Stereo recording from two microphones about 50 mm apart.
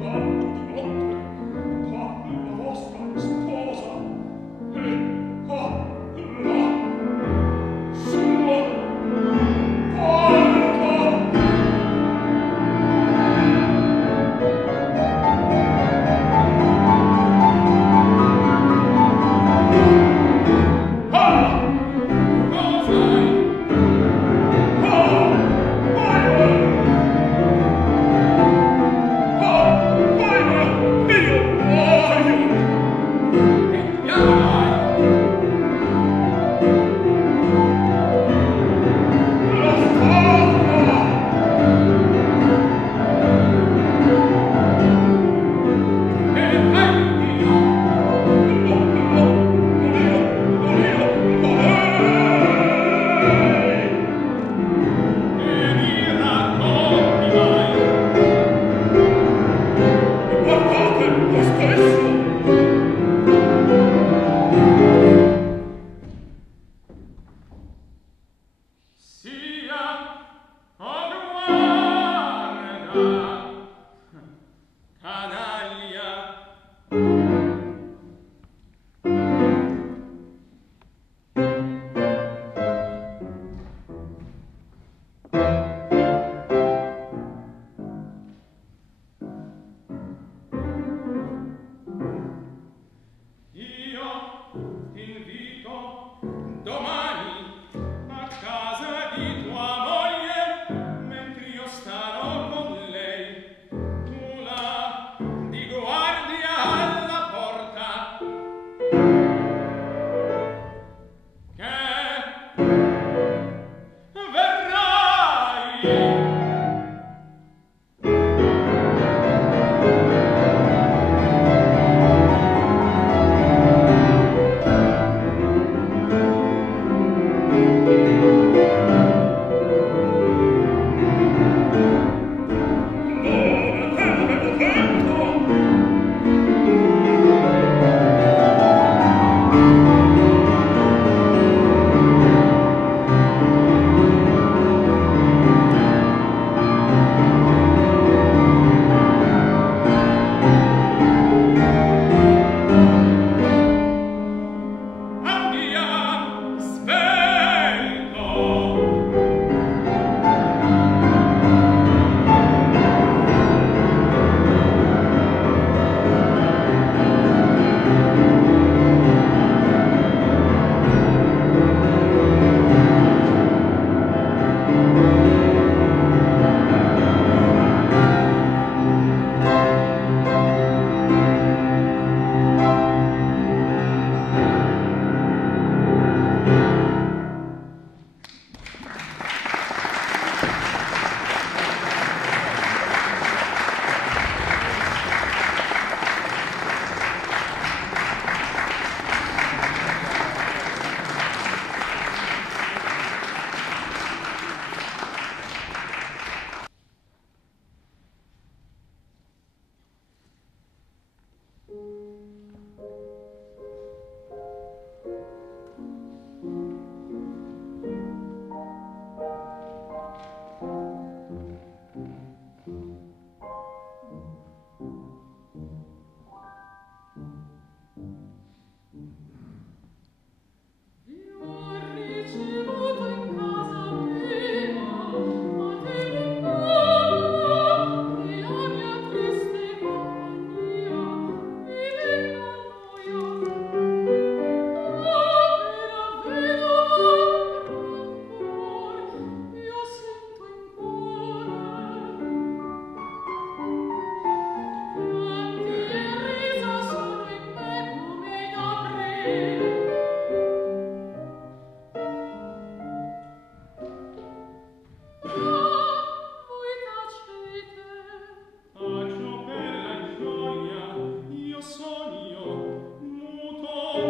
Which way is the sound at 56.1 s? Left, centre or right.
Left.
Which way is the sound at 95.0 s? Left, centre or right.
Left.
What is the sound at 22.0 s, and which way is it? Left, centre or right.
Music, left.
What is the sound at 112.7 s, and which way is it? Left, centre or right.
Music, left.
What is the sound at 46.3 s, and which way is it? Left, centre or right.
Music, left.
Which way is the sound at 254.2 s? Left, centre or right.
Left.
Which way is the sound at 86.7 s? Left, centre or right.
Centre.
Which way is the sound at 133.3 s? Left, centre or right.
Centre.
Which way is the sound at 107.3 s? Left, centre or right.
Left.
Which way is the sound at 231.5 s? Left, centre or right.
Left.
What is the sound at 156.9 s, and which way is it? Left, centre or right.
Music, left.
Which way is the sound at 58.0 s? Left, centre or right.
Left.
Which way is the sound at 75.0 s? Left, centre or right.
Centre.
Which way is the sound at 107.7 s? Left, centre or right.
Left.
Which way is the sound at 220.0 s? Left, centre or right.
Centre.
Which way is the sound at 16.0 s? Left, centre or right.
Left.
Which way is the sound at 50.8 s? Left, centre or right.
Left.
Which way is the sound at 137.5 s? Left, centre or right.
Left.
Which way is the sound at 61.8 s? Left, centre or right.
Centre.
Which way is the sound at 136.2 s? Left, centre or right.
Left.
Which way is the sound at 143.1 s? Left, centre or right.
Left.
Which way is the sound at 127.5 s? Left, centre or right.
Left.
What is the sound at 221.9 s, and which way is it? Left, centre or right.
Music, left.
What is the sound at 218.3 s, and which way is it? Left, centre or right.
Music, left.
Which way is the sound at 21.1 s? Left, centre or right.
Left.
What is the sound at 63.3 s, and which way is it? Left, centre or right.
Music, left.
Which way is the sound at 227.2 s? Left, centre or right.
Centre.